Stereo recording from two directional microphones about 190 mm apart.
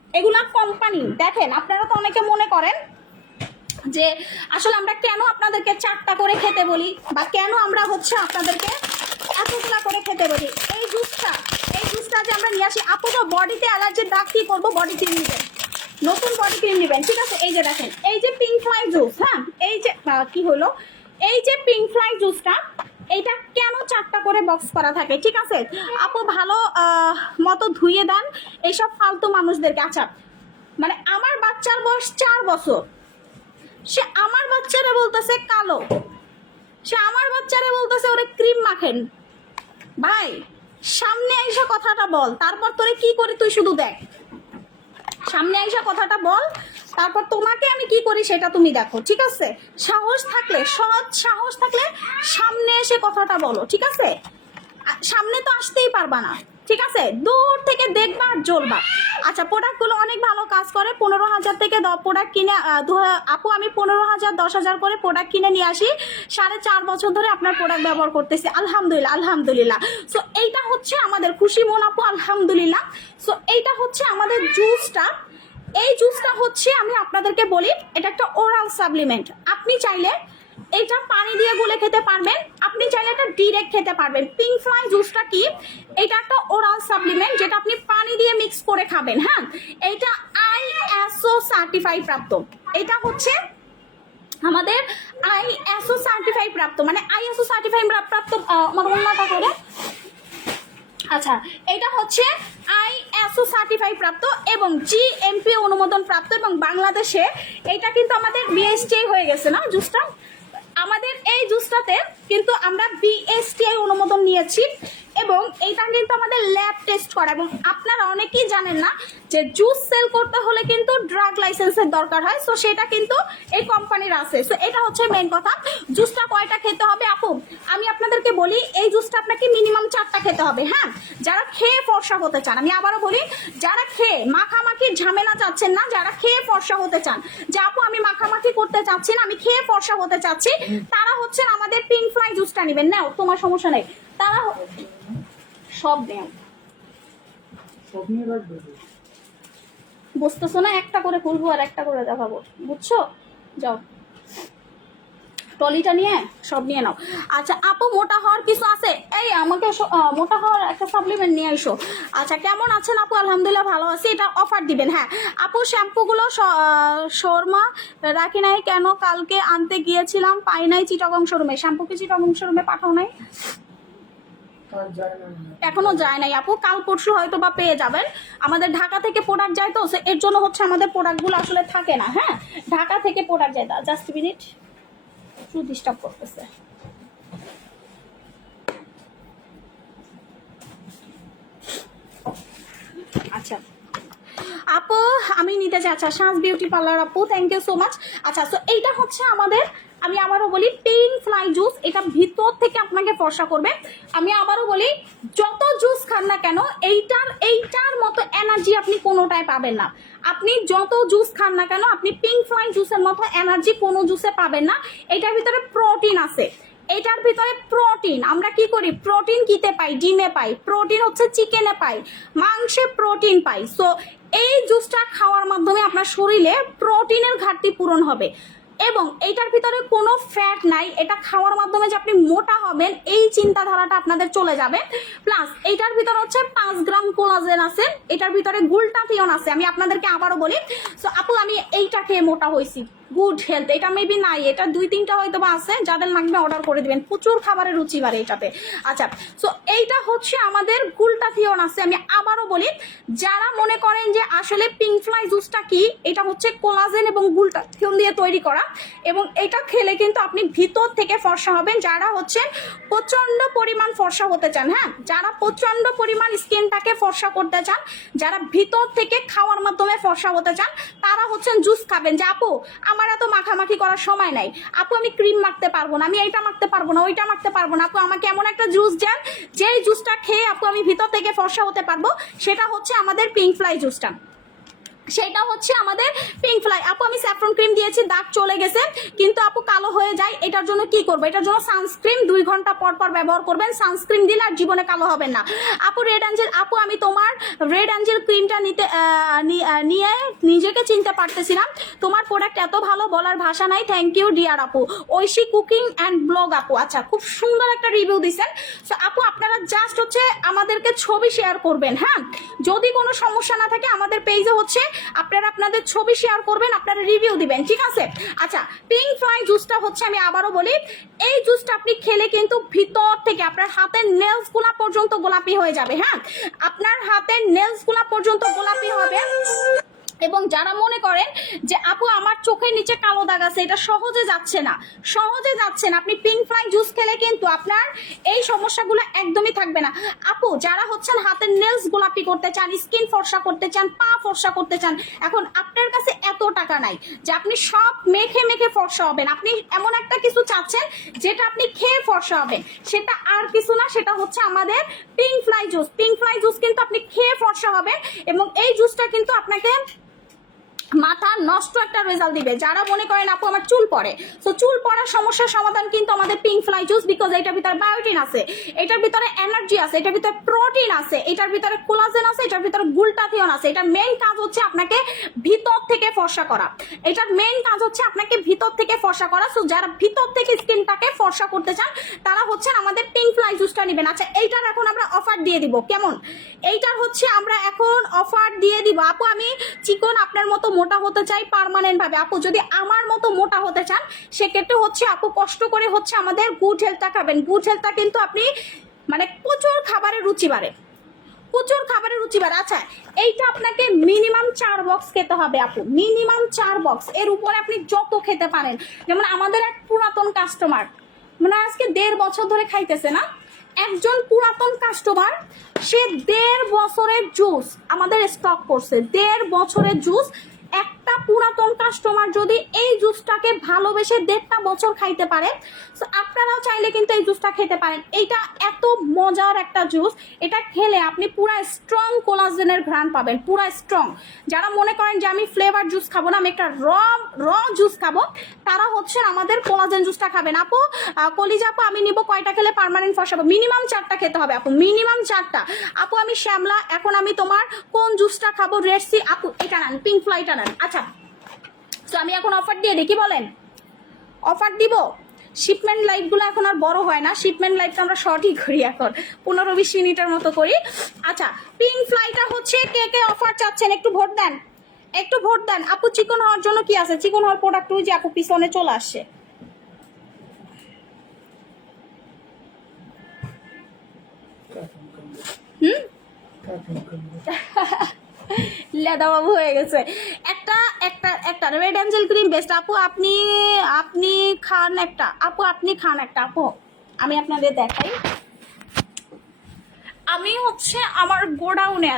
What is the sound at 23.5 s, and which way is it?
A woman's voice, 25° right (ahead or behind).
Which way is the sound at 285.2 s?
20° right (ahead or behind).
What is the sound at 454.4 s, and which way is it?
A woman's voice, 20° right (ahead or behind).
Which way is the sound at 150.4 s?
20° right (ahead or behind).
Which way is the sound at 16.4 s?
20° right (ahead or behind).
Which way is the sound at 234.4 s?
20° right (ahead or behind).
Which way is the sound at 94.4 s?
15° right (ahead or behind).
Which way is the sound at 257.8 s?
20° right (ahead or behind).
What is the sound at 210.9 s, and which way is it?
A woman's voice, 20° right (ahead or behind).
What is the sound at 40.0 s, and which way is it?
A woman's voice, 20° right (ahead or behind).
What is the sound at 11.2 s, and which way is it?
A woman's voice, 20° right (ahead or behind).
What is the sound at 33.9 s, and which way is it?
A woman's voice, 20° right (ahead or behind).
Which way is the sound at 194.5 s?
20° right (ahead or behind).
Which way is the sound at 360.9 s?
20° right (ahead or behind).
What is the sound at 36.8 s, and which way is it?
A woman's voice, 20° right (ahead or behind).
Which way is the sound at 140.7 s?
20° right (ahead or behind).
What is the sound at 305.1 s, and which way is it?
A woman's voice, 15° right (ahead or behind).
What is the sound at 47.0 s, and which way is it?
A woman's voice, 20° right (ahead or behind).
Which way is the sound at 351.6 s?
20° right (ahead or behind).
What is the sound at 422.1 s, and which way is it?
A woman's voice, 20° right (ahead or behind).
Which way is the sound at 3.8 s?
20° right (ahead or behind).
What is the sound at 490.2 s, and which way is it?
A woman's voice, 10° right (ahead or behind).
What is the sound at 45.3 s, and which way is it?
A woman's voice, 20° right (ahead or behind).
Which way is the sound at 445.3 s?
20° right (ahead or behind).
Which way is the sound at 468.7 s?
5° right (ahead or behind).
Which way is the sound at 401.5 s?
20° right (ahead or behind).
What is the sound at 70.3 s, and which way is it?
A woman's voice, 20° right (ahead or behind).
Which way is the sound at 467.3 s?
10° right (ahead or behind).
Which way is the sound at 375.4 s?
20° right (ahead or behind).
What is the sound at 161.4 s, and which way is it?
A woman's voice, 20° right (ahead or behind).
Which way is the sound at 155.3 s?
15° right (ahead or behind).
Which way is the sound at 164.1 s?
20° right (ahead or behind).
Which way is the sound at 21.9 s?
35° right (ahead or behind).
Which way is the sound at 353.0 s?
20° right (ahead or behind).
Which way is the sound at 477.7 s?
25° right (ahead or behind).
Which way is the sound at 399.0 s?
20° right (ahead or behind).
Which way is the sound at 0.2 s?
20° right (ahead or behind).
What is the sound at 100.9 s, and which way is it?
A woman's voice, 20° right (ahead or behind).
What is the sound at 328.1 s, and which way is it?
A woman's voice, 20° right (ahead or behind).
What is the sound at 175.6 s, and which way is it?
A woman's voice, 20° right (ahead or behind).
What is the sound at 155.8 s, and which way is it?
A woman's voice, 15° right (ahead or behind).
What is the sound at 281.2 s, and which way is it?
A woman's voice, 20° right (ahead or behind).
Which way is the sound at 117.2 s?
20° right (ahead or behind).